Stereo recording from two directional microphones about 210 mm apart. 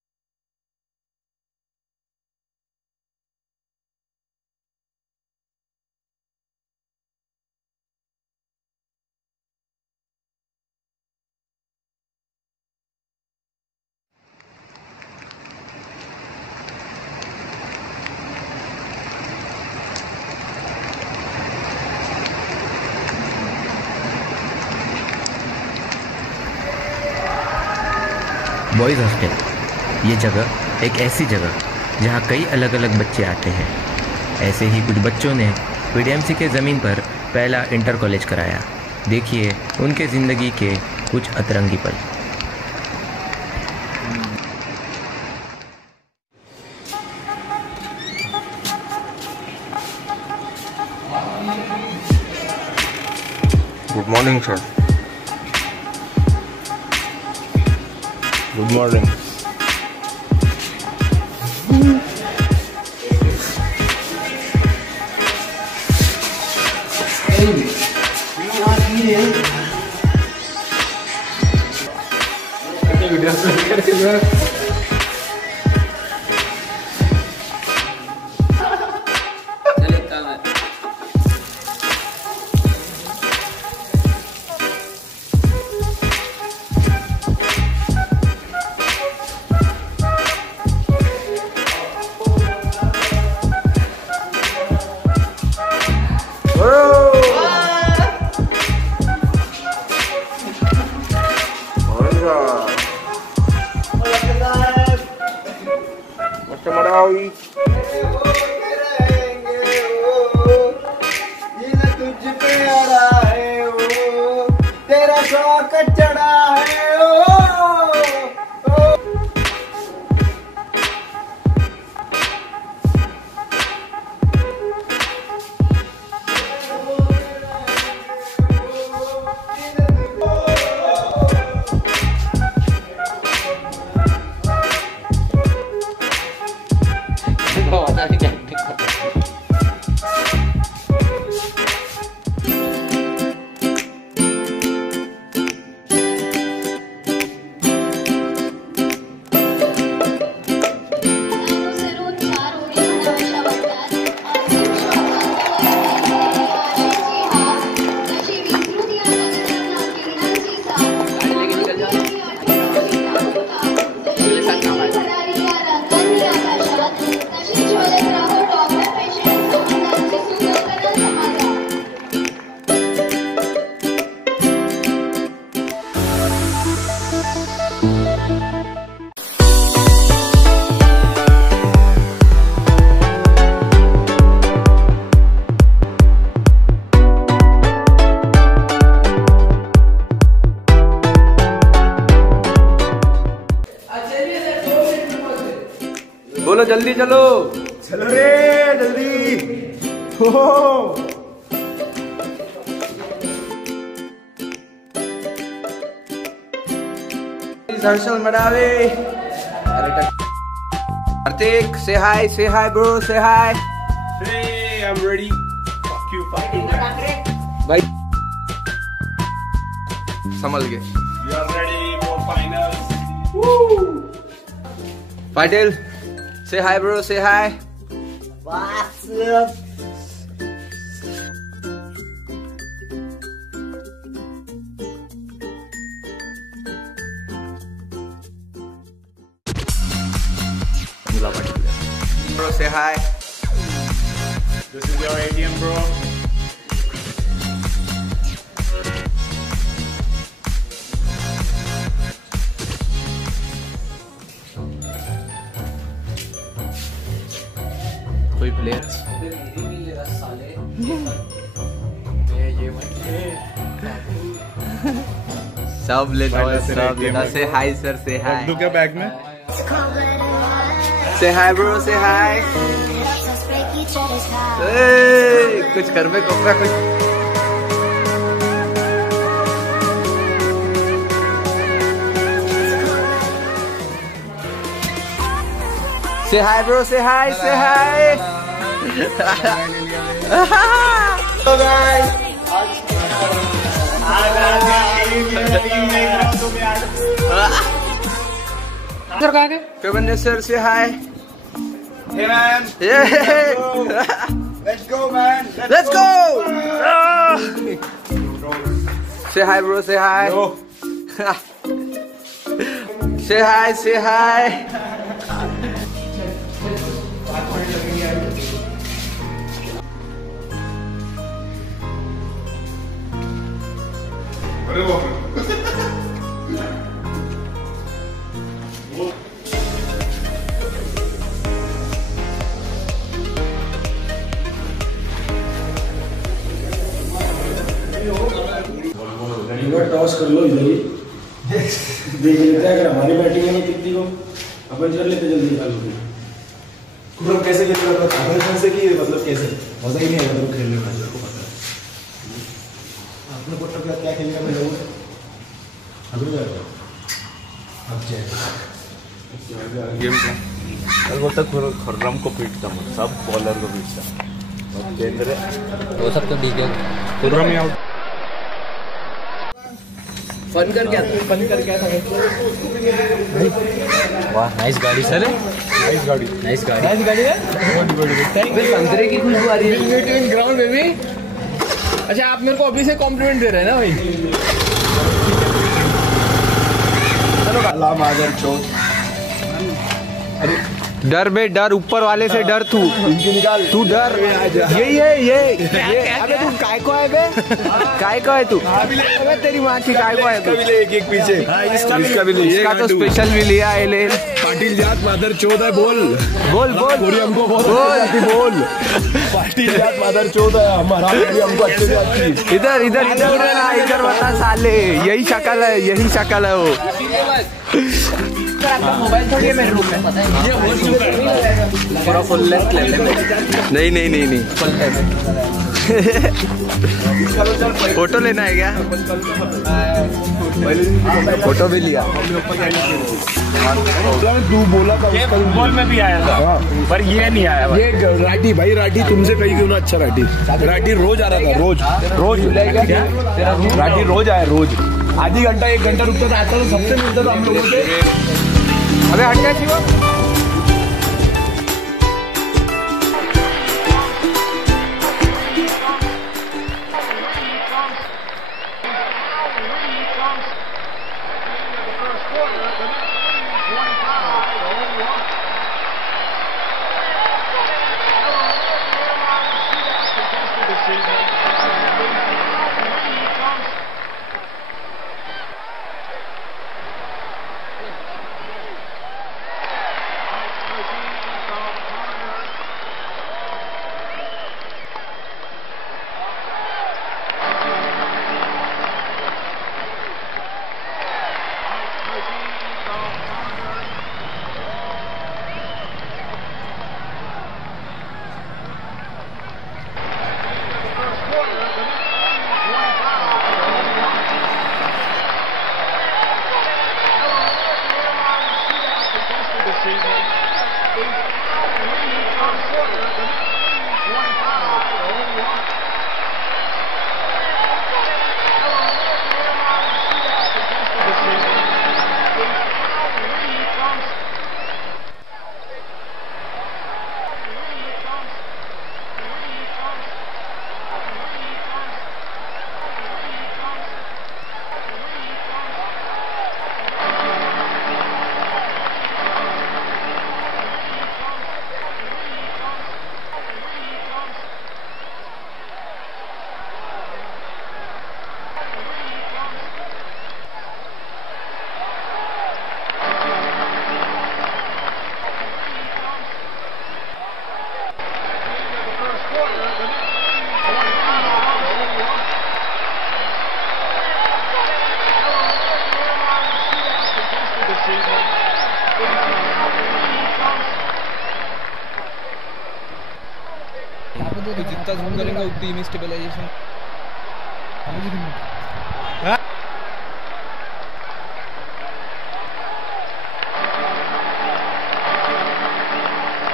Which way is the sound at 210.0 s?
Centre (ahead or behind).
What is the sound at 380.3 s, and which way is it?
A woman's voice, 45° right (ahead or behind).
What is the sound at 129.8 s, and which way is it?
Music, 5° right (ahead or behind).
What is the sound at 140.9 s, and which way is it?
Music, centre (ahead or behind).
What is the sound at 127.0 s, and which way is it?
Music, 5° right (ahead or behind).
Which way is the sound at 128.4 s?
Centre (ahead or behind).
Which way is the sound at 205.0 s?
Centre (ahead or behind).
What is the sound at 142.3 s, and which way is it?
Music, centre (ahead or behind).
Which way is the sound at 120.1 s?
Centre (ahead or behind).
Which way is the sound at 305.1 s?
Centre (ahead or behind).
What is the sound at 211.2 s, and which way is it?
Music, centre (ahead or behind).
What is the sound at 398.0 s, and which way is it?
A man's voice, 10° left (ahead or behind).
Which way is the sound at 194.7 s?
Centre (ahead or behind).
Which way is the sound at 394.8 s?
5° right (ahead or behind).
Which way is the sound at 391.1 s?
Centre (ahead or behind).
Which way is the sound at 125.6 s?
5° left (ahead or behind).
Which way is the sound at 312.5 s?
Centre (ahead or behind).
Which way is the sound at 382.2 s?
40° right (ahead or behind).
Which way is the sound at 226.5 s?
5° left (ahead or behind).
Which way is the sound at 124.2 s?
Centre (ahead or behind).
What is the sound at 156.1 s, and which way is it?
Music, centre (ahead or behind).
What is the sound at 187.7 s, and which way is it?
Music, centre (ahead or behind).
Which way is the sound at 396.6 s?
30° left (ahead or behind).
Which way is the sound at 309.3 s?
10° right (ahead or behind).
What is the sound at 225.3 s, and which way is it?
Speech, centre (ahead or behind).